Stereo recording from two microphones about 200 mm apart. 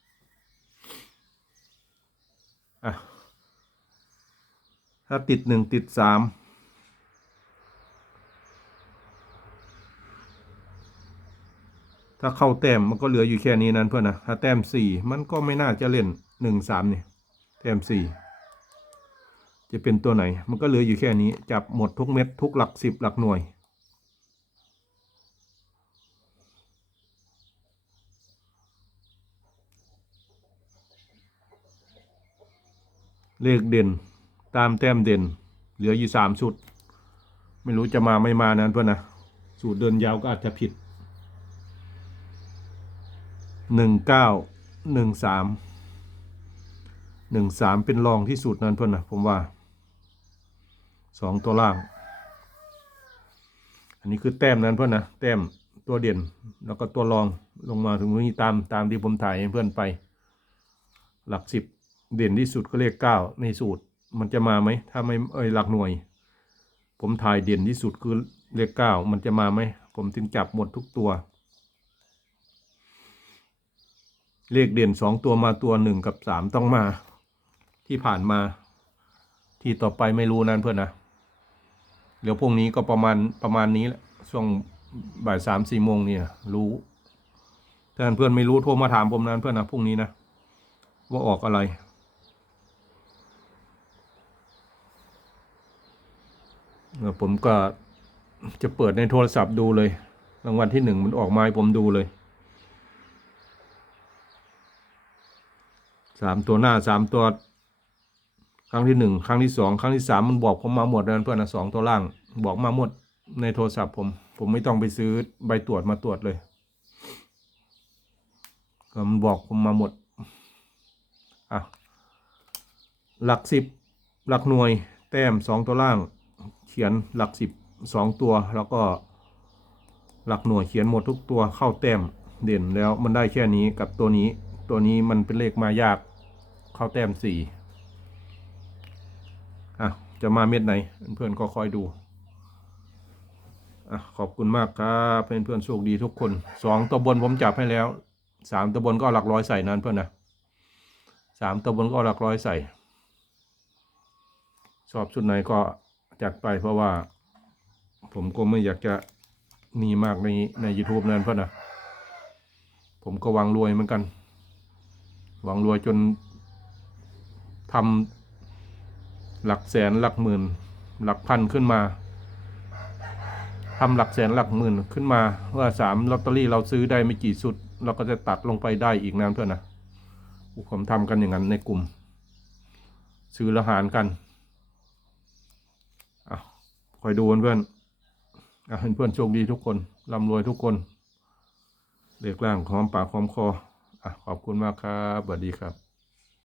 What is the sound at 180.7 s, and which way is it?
Speech, 5° left (ahead or behind).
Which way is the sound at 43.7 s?
15° left (ahead or behind).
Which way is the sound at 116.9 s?
15° left (ahead or behind).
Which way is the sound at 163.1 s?
5° left (ahead or behind).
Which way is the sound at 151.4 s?
5° left (ahead or behind).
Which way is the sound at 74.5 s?
10° left (ahead or behind).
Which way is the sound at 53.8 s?
15° left (ahead or behind).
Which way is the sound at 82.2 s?
Centre (ahead or behind).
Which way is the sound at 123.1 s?
10° left (ahead or behind).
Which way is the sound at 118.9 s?
15° left (ahead or behind).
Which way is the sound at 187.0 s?
10° left (ahead or behind).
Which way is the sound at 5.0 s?
15° left (ahead or behind).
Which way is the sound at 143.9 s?
5° left (ahead or behind).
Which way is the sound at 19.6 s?
10° left (ahead or behind).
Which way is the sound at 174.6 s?
5° left (ahead or behind).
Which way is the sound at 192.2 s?
10° left (ahead or behind).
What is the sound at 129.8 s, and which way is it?
Bird, 10° left (ahead or behind).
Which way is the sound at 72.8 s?
15° left (ahead or behind).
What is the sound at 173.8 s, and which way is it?
Speech, 5° left (ahead or behind).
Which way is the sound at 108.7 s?
5° left (ahead or behind).